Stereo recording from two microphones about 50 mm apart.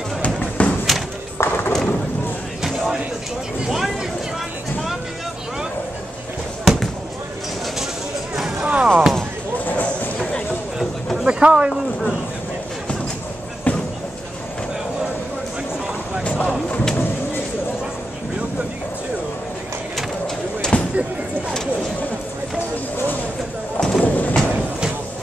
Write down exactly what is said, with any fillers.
Oh. And the collie loses. Real good, you get two. You win.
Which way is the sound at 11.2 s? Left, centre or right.
Right.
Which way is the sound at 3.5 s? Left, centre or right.
Centre.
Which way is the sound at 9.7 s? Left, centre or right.
Left.